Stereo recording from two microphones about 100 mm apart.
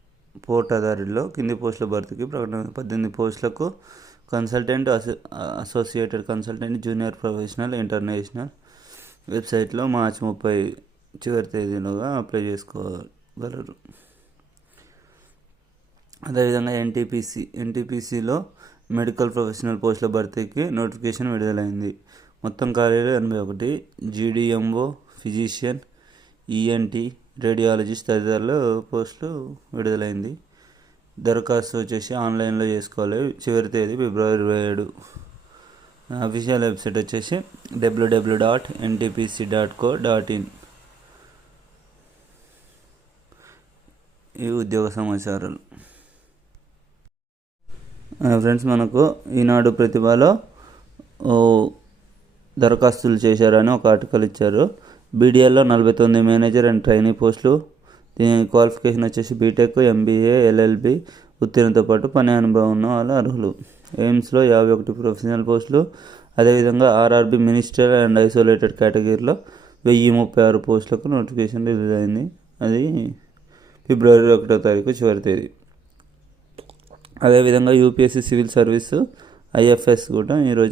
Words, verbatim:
పోర్టదారిలో కింది పోస్టుల భర్తీకి ప్రకటన. పద్దెనిమిది పోస్టులకు consultant, అసో associated consultant, junior professional, international. వెబ్సైట్లో మార్చి ముప్పై చివరి తేదీలోగా అప్లై చేసుకోగలరు. అదేవిధంగా ఎన్టీపీసీ ఎన్టీపీసీలో మెడికల్ ప్రొఫెషనల్ పోస్టుల భర్తీకి నోటిఫికేషన్ విడుదలైంది. మొత్తం ఖాళీలు ఎనభై ఒకటి. జీడీఎంఓ, ఫిజిషియన్, ఈఎన్టీ, రేడియాలజిస్ట్ తదితరుల పోస్టులు విడుదలైంది. దరఖాస్తు వచ్చేసి ఆన్లైన్లో చేసుకోవాలి. చివరి తేదీ ఫిబ్రవరి ఇరవై ఏడు. అఫీషియల్ వెబ్సైట్ వచ్చేసి W W dot NTPC dot co dot in. ఈ ఉద్యోగ సమాచారాలు. ఫ్రెండ్స్, మనకు ఈనాడు ప్రతిభలో దరఖాస్తులు చేశారని ఒక ఆర్టికల్ ఇచ్చారు. బీడీఎల్లో నలభై తొమ్మిది మేనేజర్ అండ్ ట్రైనీ పోస్టులు. దీని క్వాలిఫికేషన్ వచ్చేసి బీటెక్, ఎంబీఏ, ఎల్ఎల్బి ఉత్తీర్ణతో పాటు పని అనుభవం ఉన్న వాళ్ళు అర్హులు. ఎయిమ్స్లో యాభై ఒకటి ప్రొఫెషనల్ పోస్టులు. అదేవిధంగా ఆర్ఆర్బి మినిస్టర్ అండ్ ఐసోలేటెడ్ కేటగిరీలో వెయ్యి ముప్పై ఆరు పోస్టులకు నోటిఫికేషన్ రిలీజ్ అయింది. అది ఫిబ్రవరి ఒకటో తారీఖు చివరి తేదీ. అదేవిధంగా యూపీఎస్సీ సివిల్ సర్వీసు ఐఎఫ్ఎస్ కూడా ఈరోజు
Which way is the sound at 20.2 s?
35° right (ahead or behind).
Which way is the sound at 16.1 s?
40° right (ahead or behind).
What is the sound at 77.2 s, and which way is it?
Speech, 60° right (ahead or behind).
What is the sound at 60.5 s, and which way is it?
Speech, 40° right (ahead or behind).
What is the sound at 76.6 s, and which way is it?
Whispering, 75° right (ahead or behind).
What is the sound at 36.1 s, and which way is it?
Speech, 50° right (ahead or behind).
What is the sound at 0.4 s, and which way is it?
Speech, 30° right (ahead or behind).